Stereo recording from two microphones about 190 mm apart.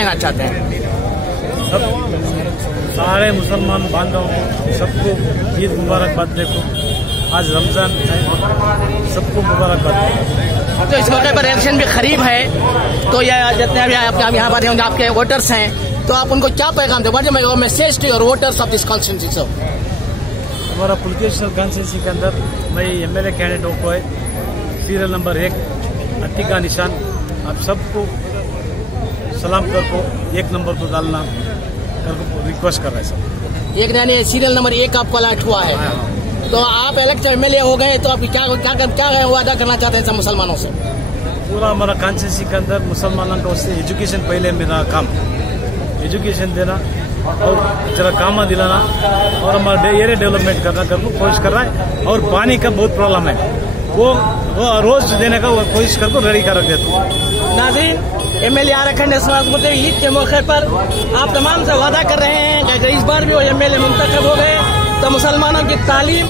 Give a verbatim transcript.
चाहते हैं सब सारे मुसलमान बांधवों को सबको ईद मुबारकबाद देखो। आज रमजान सबको मुबारकबाद। तो इस मौके पर इलेक्शन भी करीब है, तो यह जितने भी आप यहाँ पर हैं आपके वोटर्स हैं, तो आप उनको क्या पैगाम दें? What is your message to your voters of this constituency? Sir, हमारा पुलकेश्वर कॉन्स्टिट्यूएंसी के अंदर मैं एमएलए कैंडिडेट को है, सीरियल नंबर एक अट्टी का निशान। आप सबको सलाम कर को एक नंबर को डालना कर रिक्वेस्ट कर रहे हैं सब। एक यानी सीरियल नंबर एक आपको अलर्ट हुआ है, तो आप इलेक्ट एमएलए हो गए, तो आप क्या क्या क्या वादा करना चाहते हैं सब मुसलमानों से? पूरा हमारा कॉन्स्टिट्यूएंसी के अंदर मुसलमानों को उससे एजुकेशन पहले मेरा काम, एजुकेशन देना और जरा काम दिलाना और हमारा एरिया डेवलपमेंट करना कर कोशिश कर रहा है। और पानी का बहुत प्रॉब्लम है, वो, वो रोज देने का कोशिश कर रेडी कर रख देता हूँ। नाज़रीन, एमएलए आरखंड ईद के मौके पर आप तमाम से वादा कर रहे हैं कि इस बार भी वो एमएलए मुंतखब हो गए तो मुसलमानों की तालीम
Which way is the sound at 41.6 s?
5° right (ahead or behind).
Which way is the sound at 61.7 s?
20° left (ahead or behind).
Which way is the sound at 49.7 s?
10° right (ahead or behind).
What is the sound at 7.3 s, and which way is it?
Speech, 10° right (ahead or behind).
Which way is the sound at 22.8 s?
10° right (ahead or behind).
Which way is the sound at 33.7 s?
25° left (ahead or behind).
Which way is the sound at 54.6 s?
5° right (ahead or behind).